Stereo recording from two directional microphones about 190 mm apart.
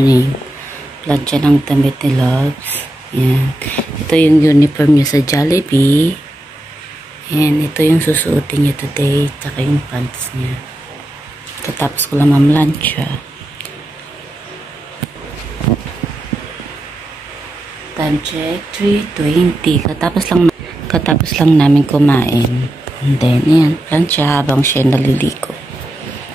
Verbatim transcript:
Ni, plancha ng damit ni Loves. Yan. Ito yung uniform niya sa Jollibee. And ito yung susuotin niya today. Tsaka yung pants niya. Katapos ko lang mamlansya. Time check, three twenty. Katapos lang, katapos lang namin kumain. And then, yan. Plancha habang siya naliligo.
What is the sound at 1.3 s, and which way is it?
Speech, 5° left (ahead or behind).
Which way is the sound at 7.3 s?
15° left (ahead or behind).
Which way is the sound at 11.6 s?
10° left (ahead or behind).